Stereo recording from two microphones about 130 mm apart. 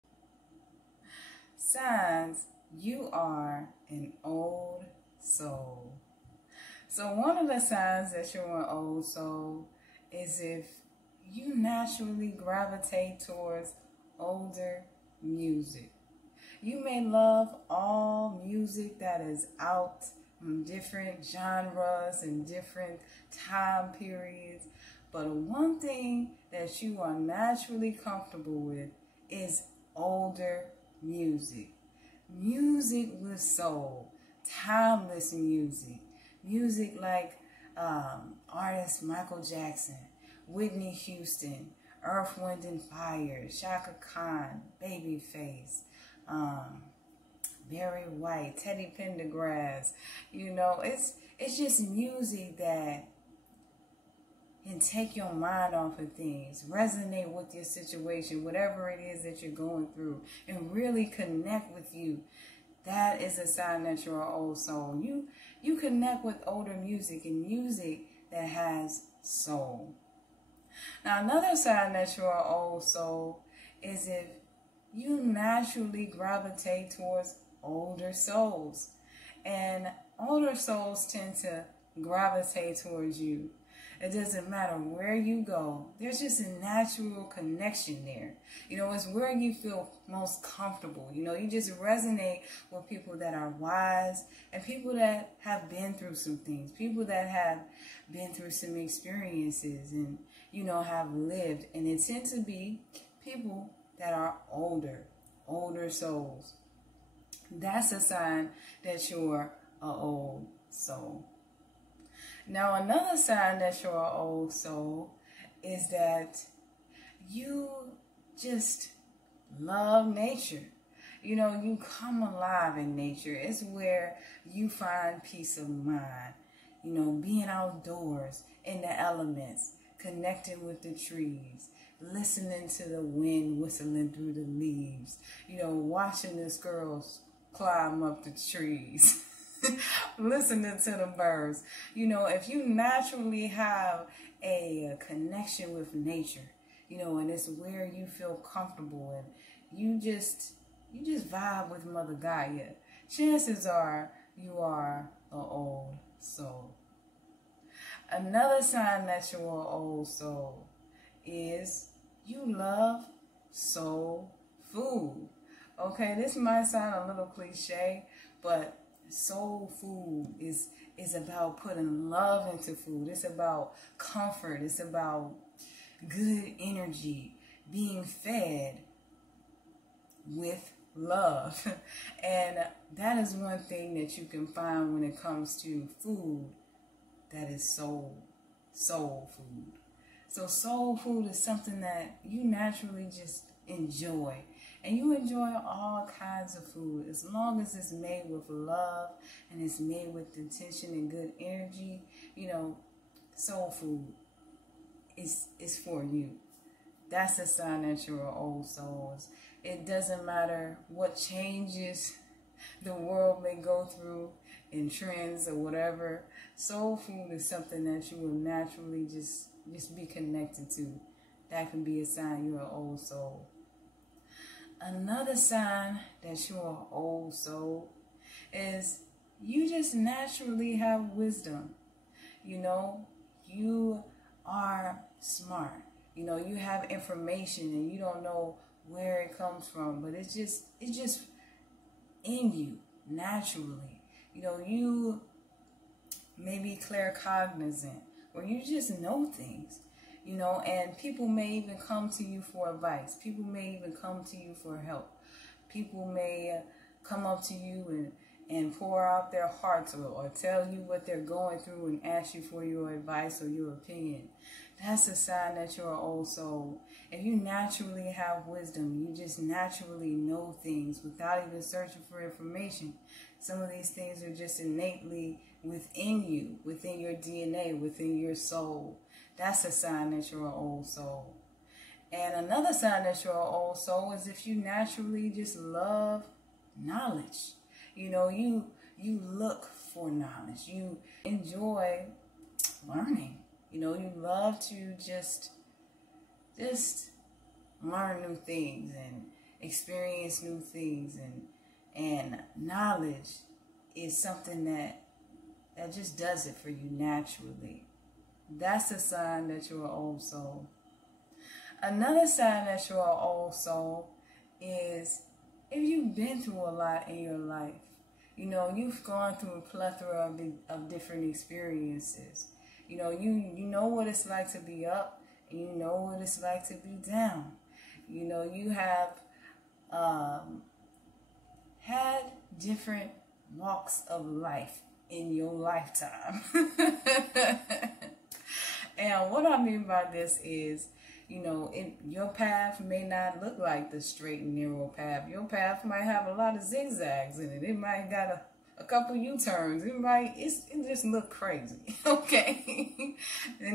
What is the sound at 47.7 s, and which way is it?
Speech, 15° left (ahead or behind).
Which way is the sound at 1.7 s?
10° left (ahead or behind).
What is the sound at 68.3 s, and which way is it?
Speech, 15° left (ahead or behind).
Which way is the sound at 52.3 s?
15° left (ahead or behind).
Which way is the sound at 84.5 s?
5° left (ahead or behind).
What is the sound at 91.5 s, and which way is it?
Speech, 15° left (ahead or behind).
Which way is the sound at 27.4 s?
15° left (ahead or behind).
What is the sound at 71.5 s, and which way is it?
Speech, 15° left (ahead or behind).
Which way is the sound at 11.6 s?
15° left (ahead or behind).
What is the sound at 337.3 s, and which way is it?
Speech, 10° left (ahead or behind).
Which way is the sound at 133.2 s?
15° left (ahead or behind).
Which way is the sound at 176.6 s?
Centre (ahead or behind).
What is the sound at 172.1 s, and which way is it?
Speech, 15° left (ahead or behind).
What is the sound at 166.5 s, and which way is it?
Speech, centre (ahead or behind).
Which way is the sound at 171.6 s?
Centre (ahead or behind).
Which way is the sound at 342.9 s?
10° left (ahead or behind).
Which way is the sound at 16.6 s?
15° left (ahead or behind).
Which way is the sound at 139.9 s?
10° left (ahead or behind).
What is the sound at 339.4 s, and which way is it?
Speech, 5° left (ahead or behind).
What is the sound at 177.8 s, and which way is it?
Speech, 15° left (ahead or behind).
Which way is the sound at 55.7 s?
5° left (ahead or behind).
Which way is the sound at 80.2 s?
15° left (ahead or behind).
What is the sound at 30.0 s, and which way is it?
A woman's voice, 5° left (ahead or behind).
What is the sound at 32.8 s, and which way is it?
A woman's voice, 10° left (ahead or behind).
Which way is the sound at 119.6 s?
10° left (ahead or behind).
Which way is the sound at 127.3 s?
15° left (ahead or behind).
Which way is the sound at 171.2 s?
10° left (ahead or behind).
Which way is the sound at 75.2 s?
15° left (ahead or behind).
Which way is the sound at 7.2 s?
10° left (ahead or behind).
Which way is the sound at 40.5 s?
15° left (ahead or behind).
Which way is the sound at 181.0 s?
15° left (ahead or behind).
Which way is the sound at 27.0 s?
Centre (ahead or behind).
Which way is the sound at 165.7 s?
15° left (ahead or behind).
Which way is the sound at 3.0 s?
10° left (ahead or behind).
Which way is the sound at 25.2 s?
10° left (ahead or behind).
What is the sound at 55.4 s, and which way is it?
Speech, 15° left (ahead or behind).